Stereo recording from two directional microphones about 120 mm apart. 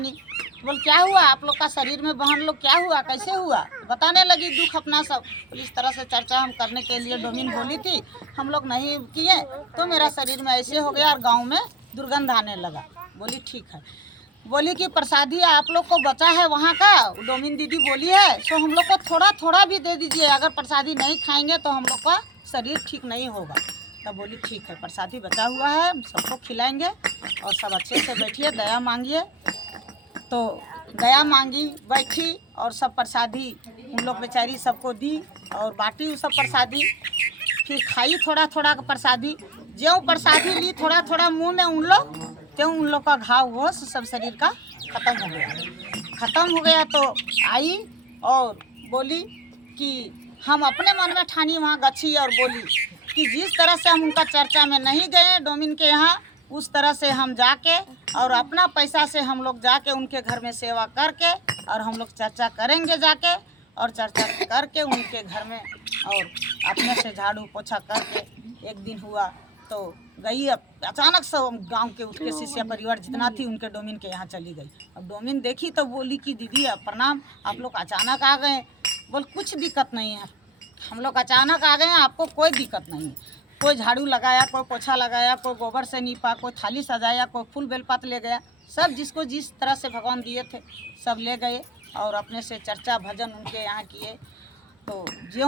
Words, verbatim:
बोल क्या हुआ आप लोग का शरीर में बहन लोग क्या हुआ कैसे हुआ बताने लगी दुख अपना सब। इस तरह से चर्चा हम करने के लिए डोमिन बोली थी, हम लोग नहीं किए तो मेरा शरीर में ऐसे हो गया और गांव में दुर्गंध आने लगा। बोली ठीक है, बोली कि प्रसादी आप लोग को बचा है वहाँ का, डोमिन दीदी बोली है सो हम लोग को थोड़ा थोड़ा भी दे दीजिए, अगर प्रसादी नहीं खाएंगे तो हम लोग का शरीर ठीक नहीं होगा। तब बोली ठीक है प्रसादी बचा हुआ है हम सबको खिलाएंगे और सब अच्छे से बैठिए दया मांगिए। तो दया मांगी बैठी और सब प्रसादी उन लोग बेचारी सबको दी और बांटी वो सब प्रसादी, फिर खाई थोड़ा थोड़ा प्रसादी। जो प्रसादी ली थोड़ा थोड़ा मुंह में उन लोग क्यों उन लोग का घाव वो सब शरीर का ख़त्म हो गया। ख़त्म हो गया तो आई और बोली कि हम अपने मन में ठानी वहाँ गच्छी और बोली कि जिस तरह से हम उनका चर्चा में नहीं गए डोमिन के यहाँ, उस तरह से हम जाके और अपना पैसा से हम लोग जाके उनके घर में सेवा करके और हम लोग चर्चा करेंगे जाके और चर्चा करके उनके घर में और अपने से झाड़ू पोछा करके एक दिन हुआ तो गई। अब अचानक से गांव के उठ के शिष्य परिवार जितना थी उनके डोमिन के यहाँ चली गई। अब डोमिन देखी तो बोली कि दीदी प्रणाम, आप लोग अचानक आ गए। बोल कुछ दिक्कत नहीं है, हम लोग अचानक आ गए हैं, आपको कोई दिक्कत नहीं है। कोई झाड़ू लगाया, कोई पोछा लगाया, कोई गोबर से नीपा, कोई थाली सजाया, कोई फूल बेलपात ले गया, सब जिसको जिस तरह से भगवान दिए थे सब ले गए और अपने से चर्चा भजन उनके यहाँ किए। तो जो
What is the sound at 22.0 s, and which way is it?
Speech, 30° left (ahead or behind).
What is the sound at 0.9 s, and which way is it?
Speech, 35° left (ahead or behind).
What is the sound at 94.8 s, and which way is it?
Speech, 45° right (ahead or behind).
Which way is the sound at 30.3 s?
35° left (ahead or behind).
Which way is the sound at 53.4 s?
25° left (ahead or behind).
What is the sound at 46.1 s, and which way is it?
A woman's voice, 25° left (ahead or behind).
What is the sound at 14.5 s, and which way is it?
Speech, 35° left (ahead or behind).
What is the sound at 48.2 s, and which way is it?
A woman's voice, 40° left (ahead or behind).